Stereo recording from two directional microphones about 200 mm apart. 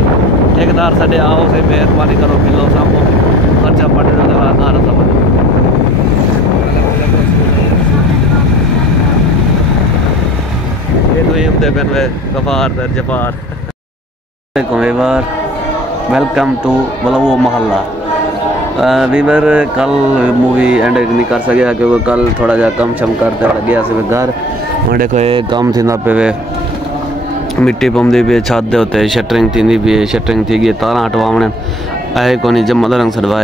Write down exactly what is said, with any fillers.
ठेकेदार साढ़े आओ से मेहरबानी करो मिलो सामो खर्चा पड़ रहा घर समझ ये तो ये दे pen way Ghaffar there Zafar Weaver welcome to मतलब वो मोहल्ला वीवर कल मूवी एंड नहीं कर सकिया क्योंकि कल थोड़ा जा कम शम करते गया से घर और देखो ये काम थी पे वे मिट्टी पमदी भी छत दे होते शटरिंग थी भी शटरिंग थी गई तारा हटवाने आए को नहीं जब मदरंग सड़वाए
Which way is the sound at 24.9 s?
40° right (ahead or behind).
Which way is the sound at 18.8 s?
Centre (ahead or behind).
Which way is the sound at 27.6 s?
Centre (ahead or behind).